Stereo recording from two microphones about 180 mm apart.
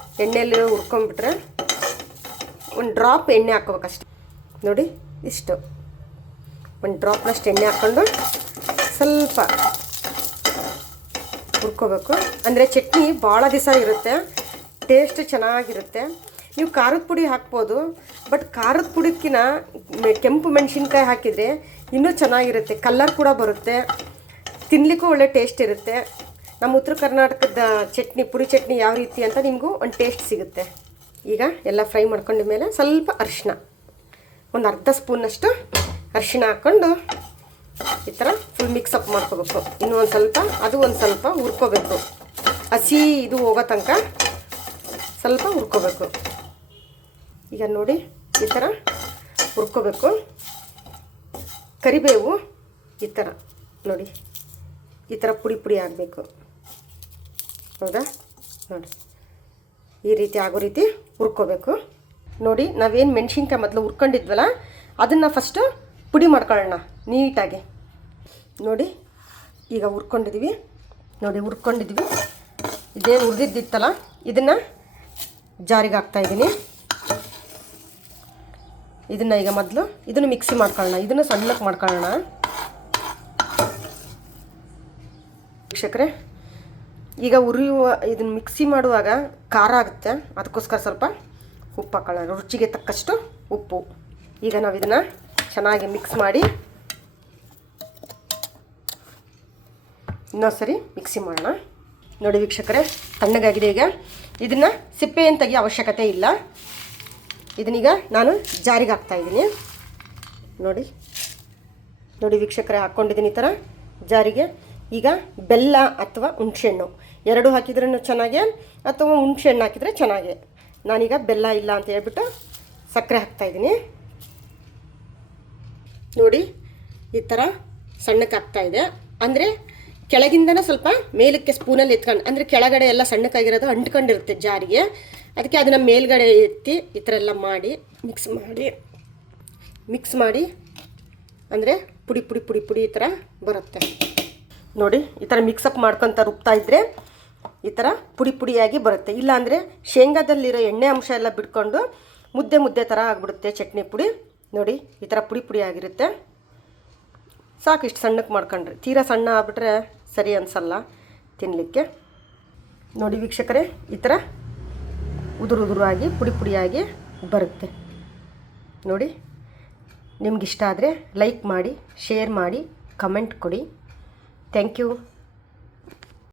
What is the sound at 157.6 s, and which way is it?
Speech, 10° right (ahead or behind).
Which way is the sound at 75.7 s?
15° right (ahead or behind).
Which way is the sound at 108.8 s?
20° right (ahead or behind).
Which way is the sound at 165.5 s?
5° right (ahead or behind).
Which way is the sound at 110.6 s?
20° right (ahead or behind).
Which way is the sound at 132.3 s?
25° right (ahead or behind).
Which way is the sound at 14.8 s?
10° right (ahead or behind).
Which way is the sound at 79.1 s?
10° right (ahead or behind).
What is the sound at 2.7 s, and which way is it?
Speech, 10° right (ahead or behind).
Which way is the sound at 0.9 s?
5° right (ahead or behind).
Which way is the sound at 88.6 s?
5° right (ahead or behind).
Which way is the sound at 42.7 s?
5° right (ahead or behind).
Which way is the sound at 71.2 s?
Centre (ahead or behind).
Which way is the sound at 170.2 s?
5° right (ahead or behind).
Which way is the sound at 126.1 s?
30° right (ahead or behind).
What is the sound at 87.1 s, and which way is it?
Speech, 10° right (ahead or behind).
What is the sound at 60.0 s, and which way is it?
A woman's voice, 10° right (ahead or behind).